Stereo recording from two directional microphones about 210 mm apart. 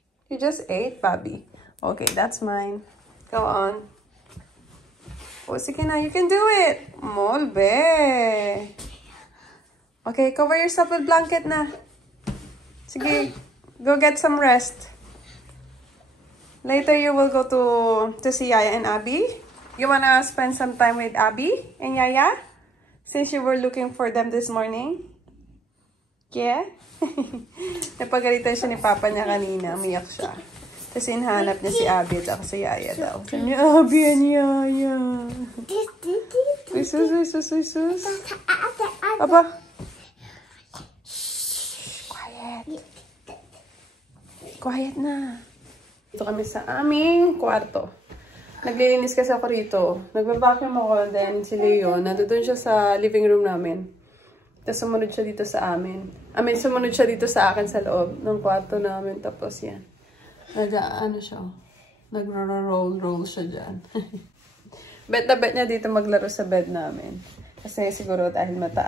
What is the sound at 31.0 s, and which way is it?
A woman's voice, 15° left (ahead or behind).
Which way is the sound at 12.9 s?
15° left (ahead or behind).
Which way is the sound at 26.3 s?
5° left (ahead or behind).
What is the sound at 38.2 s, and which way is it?
A woman's voice, centre (ahead or behind).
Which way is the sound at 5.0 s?
Centre (ahead or behind).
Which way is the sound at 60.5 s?
15° left (ahead or behind).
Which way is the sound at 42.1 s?
15° left (ahead or behind).